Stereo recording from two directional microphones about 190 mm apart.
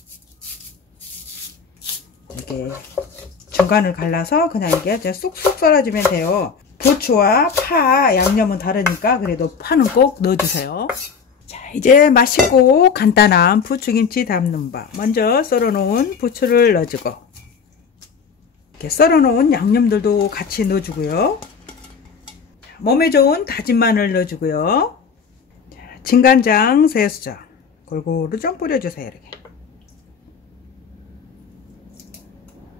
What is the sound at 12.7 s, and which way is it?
Speech, 60° left (ahead or behind).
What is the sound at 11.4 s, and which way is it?
Speech, 35° left (ahead or behind).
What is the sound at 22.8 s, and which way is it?
Speech, 55° left (ahead or behind).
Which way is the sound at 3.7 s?
55° left (ahead or behind).